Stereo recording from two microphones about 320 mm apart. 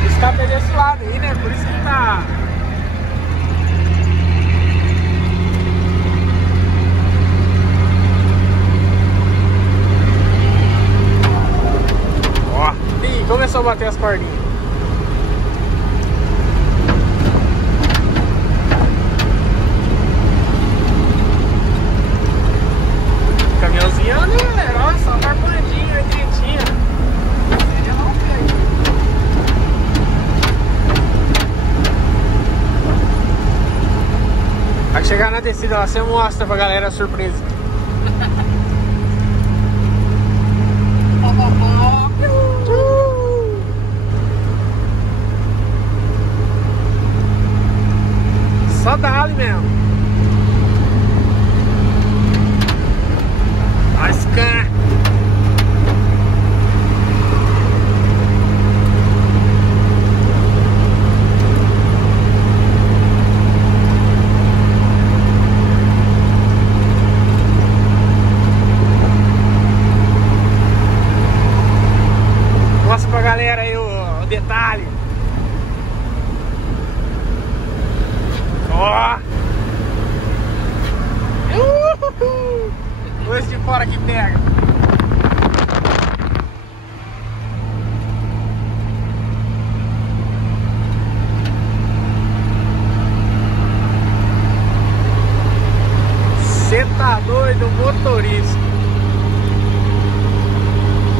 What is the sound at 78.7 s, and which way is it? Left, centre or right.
Vehicle, centre.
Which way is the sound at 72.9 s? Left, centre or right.
Centre.